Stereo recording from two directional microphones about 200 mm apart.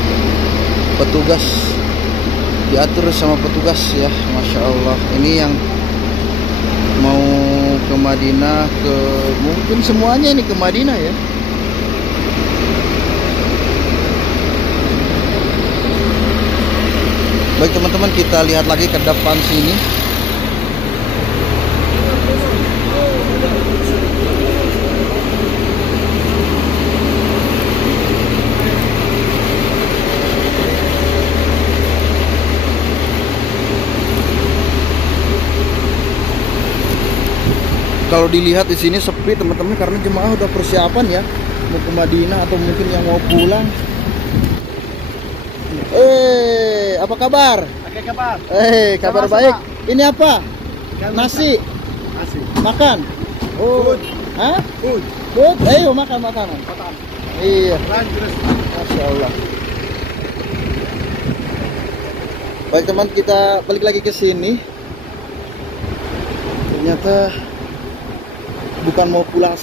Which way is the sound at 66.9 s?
40° right (ahead or behind).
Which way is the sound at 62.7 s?
30° right (ahead or behind).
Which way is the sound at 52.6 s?
35° right (ahead or behind).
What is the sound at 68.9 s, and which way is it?
Speech, 40° right (ahead or behind).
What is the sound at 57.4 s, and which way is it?
Speech, 20° right (ahead or behind).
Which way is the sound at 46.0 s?
30° right (ahead or behind).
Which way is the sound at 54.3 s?
30° right (ahead or behind).